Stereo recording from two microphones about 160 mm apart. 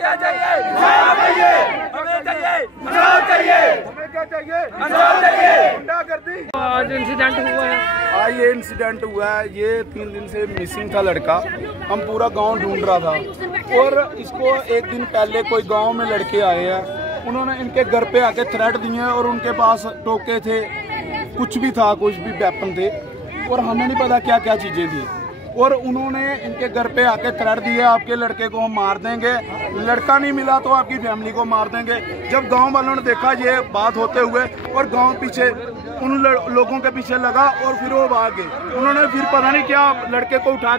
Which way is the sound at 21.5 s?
10° right (ahead or behind).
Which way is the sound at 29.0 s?
5° right (ahead or behind).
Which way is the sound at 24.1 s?
40° right (ahead or behind).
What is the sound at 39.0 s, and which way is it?
Speech, 55° right (ahead or behind).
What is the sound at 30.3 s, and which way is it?
Speech, 30° right (ahead or behind).